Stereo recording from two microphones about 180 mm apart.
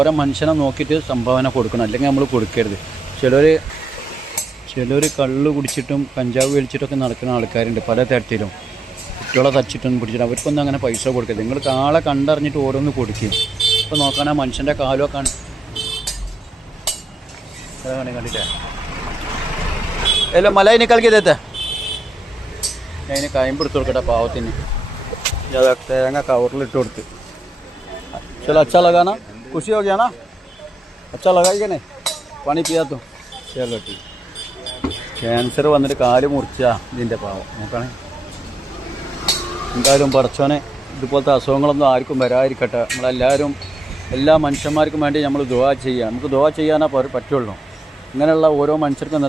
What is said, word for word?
ഓരോ മനുഷ്യനെ നോക്കിയിട്ട് സംഭാവന കൊടുക്കണം, അല്ലെങ്കിൽ നമ്മൾ കൊടുക്കരുത്. ചിലർ ചിലർ കള്ള് കുടിച്ചിട്ടും കഞ്ചാവ് വലിച്ചിട്ടൊക്കെ നടക്കുന്ന ആൾക്കാരുണ്ട് പല തരത്തിലും. കുട്ടികളെ തച്ചിട്ടൊന്നും പിടിച്ചിട്ട് അവർക്കൊന്നും അങ്ങനെ പൈസ കൊടുക്കരുത്. നിങ്ങൾ ആളെ കണ്ടറിഞ്ഞിട്ട് ഓരോന്ന് കൊടുക്കും. ഇപ്പോൾ നോക്കാൻ ആ മനുഷ്യൻ്റെ കാലമൊക്കെ ആണ് കണ്ടിട്ടേ എല്ലാം മല നിക്കൽക്ക് ഇതേത്തെ ഞാൻ അതിന് കയമ്പെടുത്ത് കൊടുക്കട്ടെ പാവത്തിന്. തേങ്ങ കവറിലിട്ട് കൊടുത്ത്. चलो अच्छा लगा ना, खुशी हो गया ना, अच्छा लगा क्या नहीं, पानी पिया तो चलो ठीक. ക്യാൻസർ വന്നിട്ട് കാല് മുറിച്ചാ ഇതിൻ്റെ പാവം നോക്കണേ. എന്തായാലും പടച്ചോനെ ഇതുപോലത്തെ അസുഖങ്ങളൊന്നും ആർക്കും വരാതിരിക്കട്ടെ. നമ്മളെല്ലാവരും എല്ലാ മനുഷ്യന്മാർക്കും വേണ്ടി നമ്മൾ ദുആ ചെയ്യുക. നമുക്ക് ദുആ ചെയ്യാനേ പറ്റുള്ളൂ. ഇങ്ങനെയുള്ള ഓരോ മനുഷ്യർക്കും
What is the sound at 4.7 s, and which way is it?
Speech, centre (ahead or behind).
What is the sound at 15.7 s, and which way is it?
Vehicle, centre (ahead or behind).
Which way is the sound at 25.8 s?
5° left (ahead or behind).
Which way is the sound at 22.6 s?
Centre (ahead or behind).